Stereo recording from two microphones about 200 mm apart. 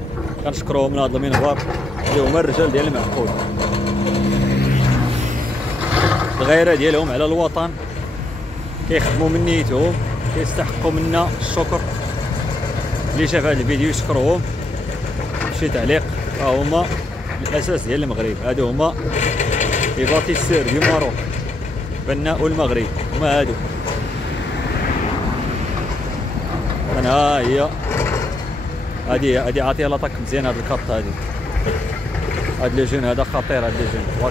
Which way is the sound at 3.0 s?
25° left (ahead or behind).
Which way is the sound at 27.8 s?
15° left (ahead or behind).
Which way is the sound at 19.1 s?
35° left (ahead or behind).